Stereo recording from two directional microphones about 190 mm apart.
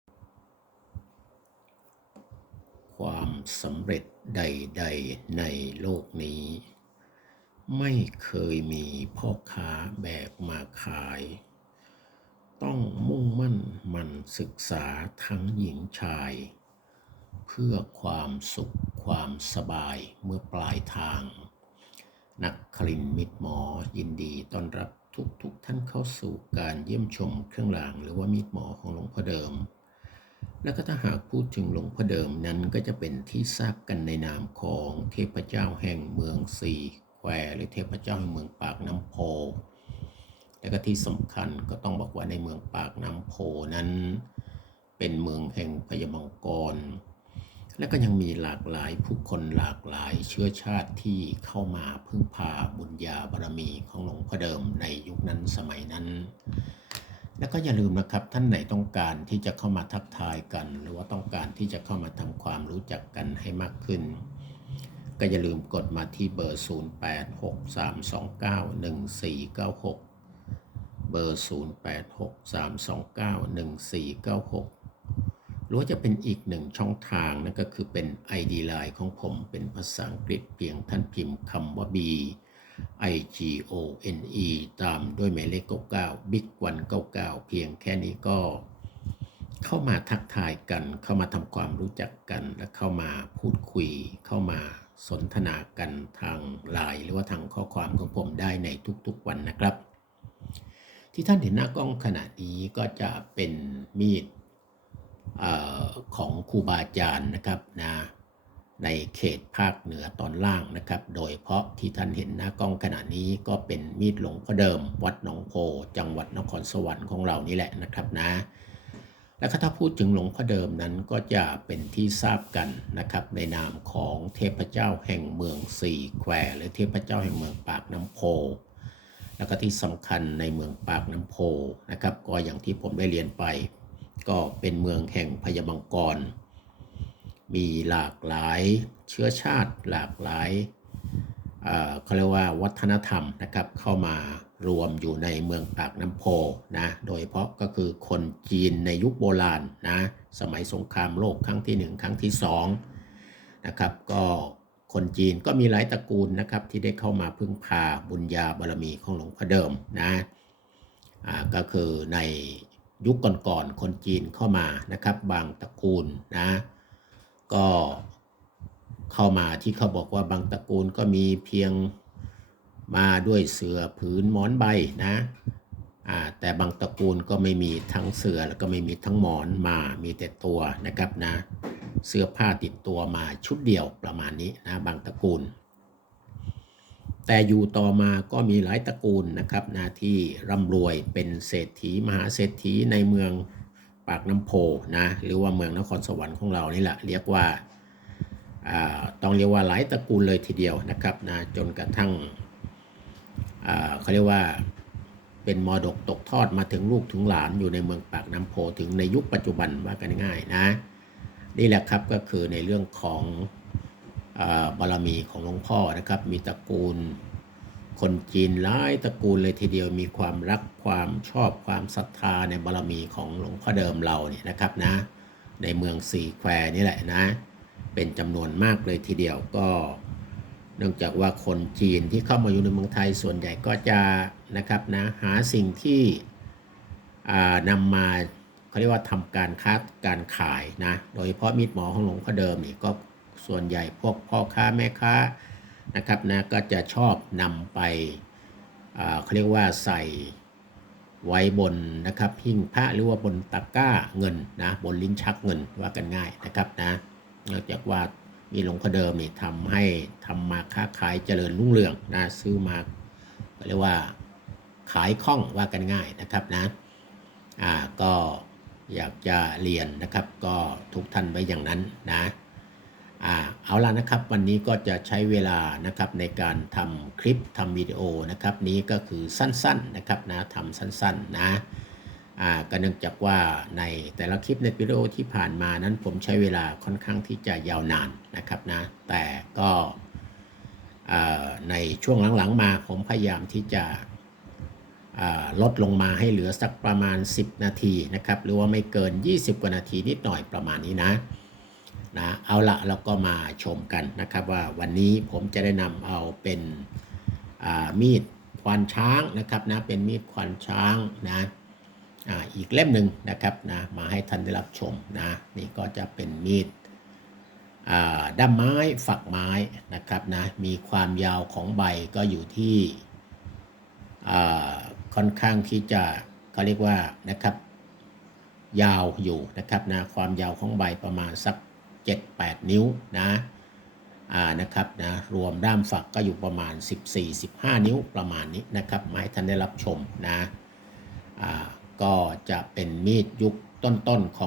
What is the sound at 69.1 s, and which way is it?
Speech, 45° right (ahead or behind).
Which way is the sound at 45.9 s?
45° right (ahead or behind).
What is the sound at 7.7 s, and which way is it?
Speech, 45° right (ahead or behind).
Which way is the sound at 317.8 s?
40° right (ahead or behind).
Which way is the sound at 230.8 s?
45° right (ahead or behind).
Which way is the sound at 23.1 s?
40° right (ahead or behind).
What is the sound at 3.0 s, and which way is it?
Speech, 40° right (ahead or behind).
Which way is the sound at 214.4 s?
40° right (ahead or behind).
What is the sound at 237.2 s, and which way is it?
Speech, 45° right (ahead or behind).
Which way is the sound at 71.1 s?
45° right (ahead or behind).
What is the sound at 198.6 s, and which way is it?
Speech, 45° right (ahead or behind).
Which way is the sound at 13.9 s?
45° right (ahead or behind).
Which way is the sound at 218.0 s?
40° right (ahead or behind).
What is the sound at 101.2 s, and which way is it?
Speech, 40° right (ahead or behind).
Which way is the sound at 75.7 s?
45° right (ahead or behind).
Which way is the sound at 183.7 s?
40° right (ahead or behind).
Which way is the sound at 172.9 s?
40° right (ahead or behind).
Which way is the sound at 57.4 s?
40° right (ahead or behind).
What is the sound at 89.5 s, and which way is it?
Speech, 45° right (ahead or behind).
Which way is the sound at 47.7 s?
45° right (ahead or behind).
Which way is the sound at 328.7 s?
40° right (ahead or behind).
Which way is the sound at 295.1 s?
40° right (ahead or behind).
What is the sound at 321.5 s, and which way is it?
Speech, 35° right (ahead or behind).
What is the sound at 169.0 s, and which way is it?
Speech, 40° right (ahead or behind).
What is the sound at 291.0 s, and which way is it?
Speech, 40° right (ahead or behind).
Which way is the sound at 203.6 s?
45° right (ahead or behind).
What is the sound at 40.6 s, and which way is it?
Speech, 40° right (ahead or behind).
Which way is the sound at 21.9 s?
40° right (ahead or behind).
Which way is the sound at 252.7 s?
45° right (ahead or behind).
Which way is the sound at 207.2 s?
45° right (ahead or behind).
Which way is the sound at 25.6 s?
45° right (ahead or behind).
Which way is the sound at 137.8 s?
45° right (ahead or behind).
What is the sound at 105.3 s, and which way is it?
Speech, 45° right (ahead or behind).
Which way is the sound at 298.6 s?
45° right (ahead or behind).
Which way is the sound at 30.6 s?
50° right (ahead or behind).